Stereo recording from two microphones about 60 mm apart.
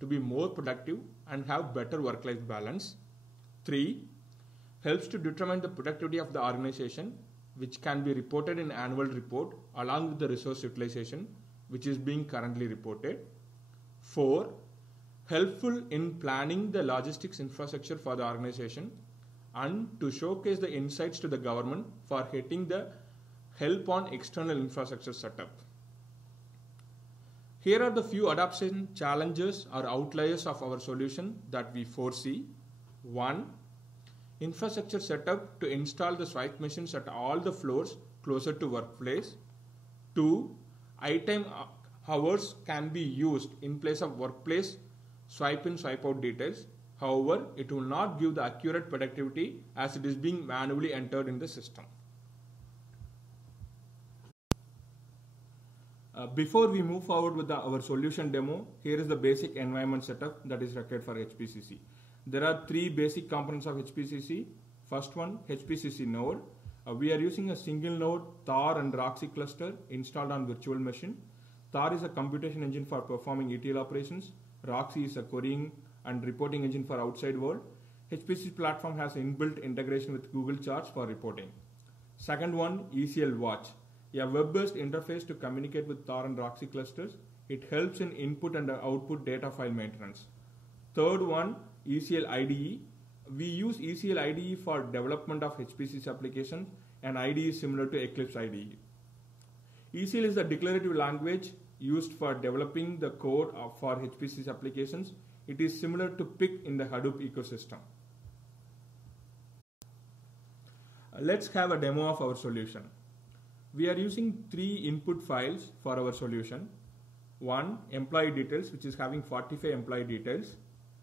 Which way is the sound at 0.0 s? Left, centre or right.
Centre.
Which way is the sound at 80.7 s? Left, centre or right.
Left.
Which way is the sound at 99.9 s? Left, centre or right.
Left.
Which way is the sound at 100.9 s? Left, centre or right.
Left.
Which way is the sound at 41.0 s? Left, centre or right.
Centre.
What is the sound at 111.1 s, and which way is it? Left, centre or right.
Speech, left.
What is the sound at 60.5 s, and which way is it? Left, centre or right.
Speech, left.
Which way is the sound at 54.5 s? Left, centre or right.
Centre.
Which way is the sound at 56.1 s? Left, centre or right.
Left.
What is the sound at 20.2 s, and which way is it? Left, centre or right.
A man's voice, centre.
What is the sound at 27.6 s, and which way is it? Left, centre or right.
A man's voice, centre.